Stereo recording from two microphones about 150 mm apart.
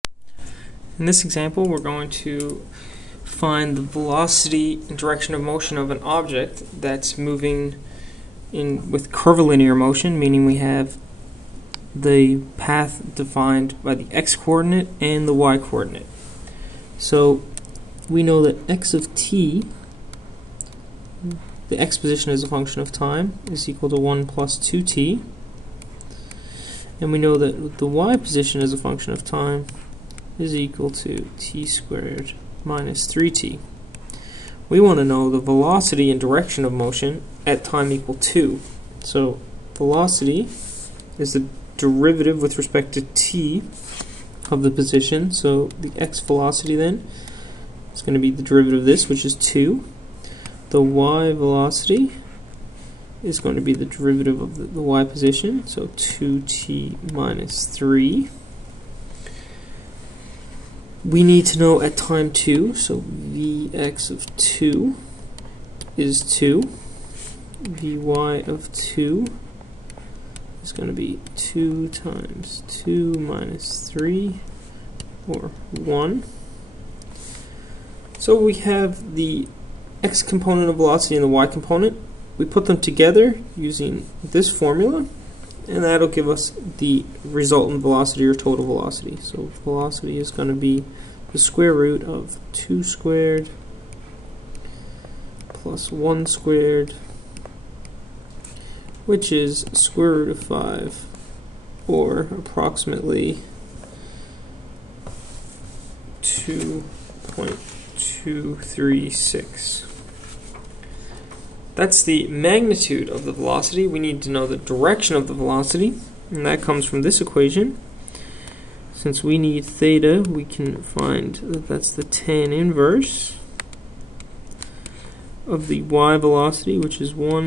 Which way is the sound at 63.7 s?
25° right (ahead or behind).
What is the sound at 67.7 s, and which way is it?
Speech, 25° right (ahead or behind).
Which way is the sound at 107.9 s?
15° right (ahead or behind).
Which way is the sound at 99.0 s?
25° right (ahead or behind).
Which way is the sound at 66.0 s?
25° right (ahead or behind).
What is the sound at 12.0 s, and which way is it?
Speech, 15° right (ahead or behind).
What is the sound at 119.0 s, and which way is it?
Speech, 10° right (ahead or behind).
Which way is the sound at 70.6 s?
25° right (ahead or behind).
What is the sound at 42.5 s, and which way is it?
Speech, 20° right (ahead or behind).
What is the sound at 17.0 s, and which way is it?
Speech, 25° right (ahead or behind).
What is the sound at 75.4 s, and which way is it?
Speech, 20° right (ahead or behind).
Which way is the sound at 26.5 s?
25° right (ahead or behind).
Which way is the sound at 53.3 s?
25° right (ahead or behind).